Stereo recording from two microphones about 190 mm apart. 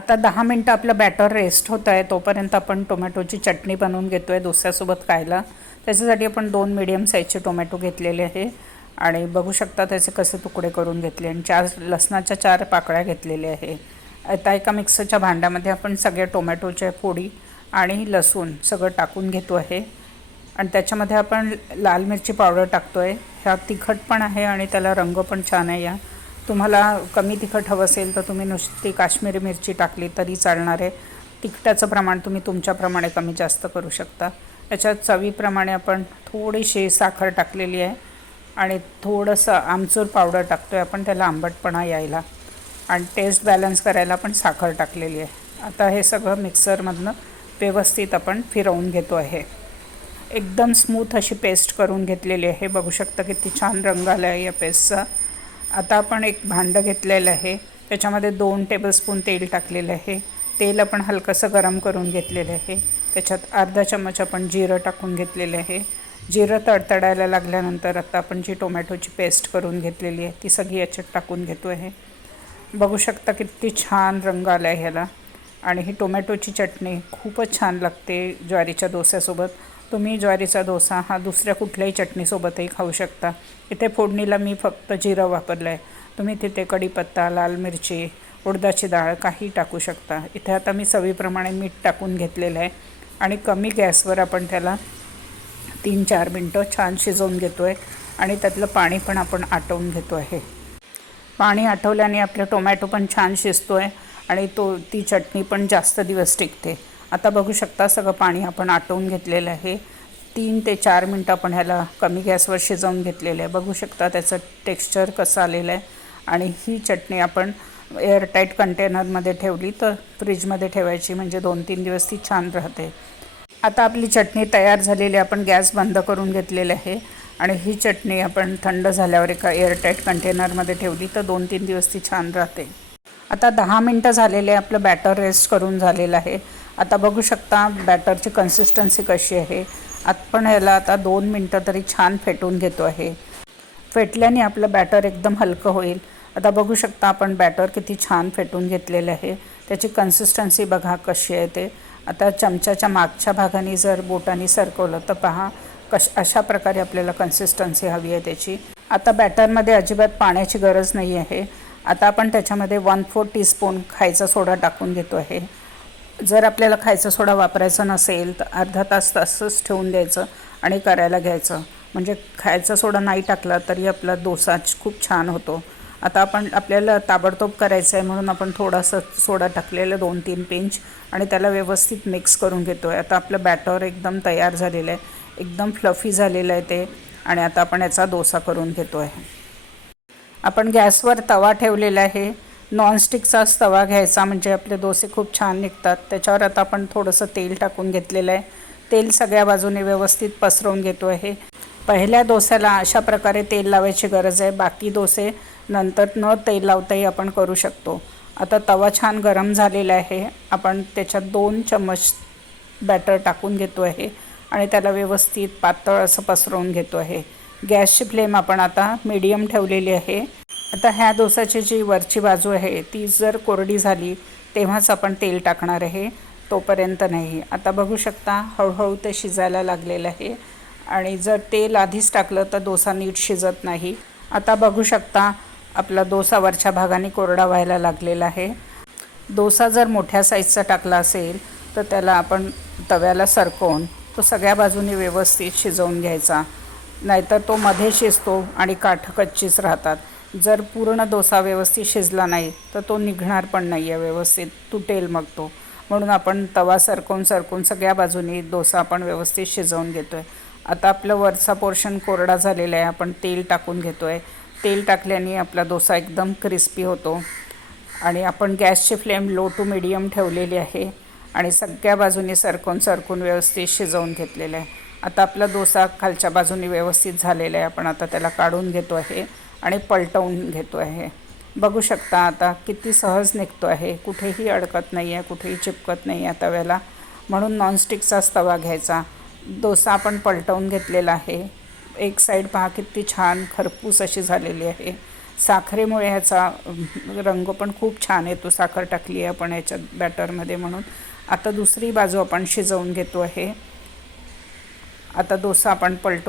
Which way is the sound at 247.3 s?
10° left (ahead or behind).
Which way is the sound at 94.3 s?
10° left (ahead or behind).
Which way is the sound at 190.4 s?
10° left (ahead or behind).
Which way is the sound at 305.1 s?
10° left (ahead or behind).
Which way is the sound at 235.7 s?
10° left (ahead or behind).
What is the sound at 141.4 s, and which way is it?
A woman's voice, 10° left (ahead or behind).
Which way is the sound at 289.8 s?
15° left (ahead or behind).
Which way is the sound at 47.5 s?
10° left (ahead or behind).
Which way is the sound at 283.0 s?
10° left (ahead or behind).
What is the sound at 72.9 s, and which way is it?
A woman's voice, 10° left (ahead or behind).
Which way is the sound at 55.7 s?
10° left (ahead or behind).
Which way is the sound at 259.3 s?
10° left (ahead or behind).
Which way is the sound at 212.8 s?
10° left (ahead or behind).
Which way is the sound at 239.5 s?
10° left (ahead or behind).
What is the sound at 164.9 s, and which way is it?
A woman's voice, 10° left (ahead or behind).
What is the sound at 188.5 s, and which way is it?
Speech, 15° left (ahead or behind).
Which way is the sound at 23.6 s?
10° left (ahead or behind).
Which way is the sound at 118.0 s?
15° left (ahead or behind).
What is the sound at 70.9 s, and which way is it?
A woman's voice, 10° left (ahead or behind).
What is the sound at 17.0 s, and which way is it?
Speech, 15° left (ahead or behind).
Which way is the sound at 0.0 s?
10° left (ahead or behind).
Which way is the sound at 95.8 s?
10° left (ahead or behind).